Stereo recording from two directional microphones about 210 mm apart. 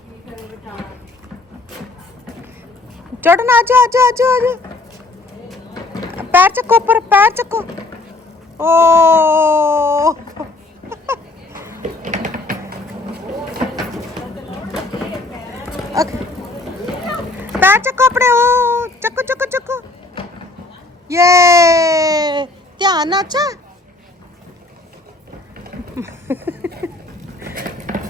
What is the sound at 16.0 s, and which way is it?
Speech, 15° right (ahead or behind).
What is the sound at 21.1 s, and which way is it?
Speech, 15° right (ahead or behind).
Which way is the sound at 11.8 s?
35° right (ahead or behind).